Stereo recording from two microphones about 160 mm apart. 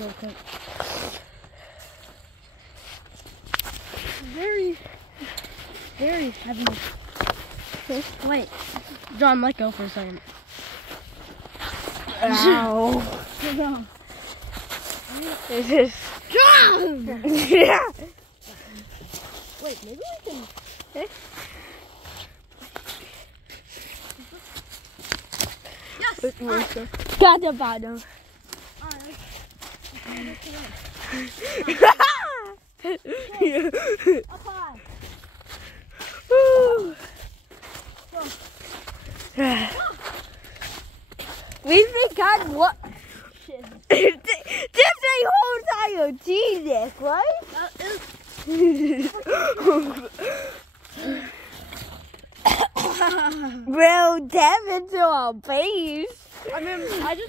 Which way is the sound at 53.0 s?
90° right.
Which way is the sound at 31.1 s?
Centre (ahead or behind).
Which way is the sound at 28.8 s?
90° right.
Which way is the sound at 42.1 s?
10° right (ahead or behind).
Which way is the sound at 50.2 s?
20° right (ahead or behind).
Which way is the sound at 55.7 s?
5° right (ahead or behind).